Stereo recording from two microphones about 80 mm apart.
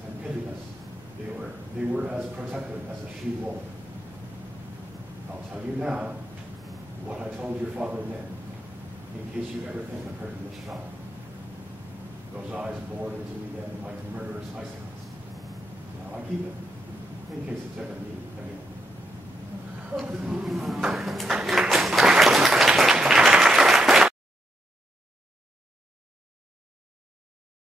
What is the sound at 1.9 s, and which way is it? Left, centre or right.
A man's voice, centre.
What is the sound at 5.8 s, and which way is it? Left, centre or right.
A man's voice, centre.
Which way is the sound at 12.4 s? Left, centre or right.
Centre.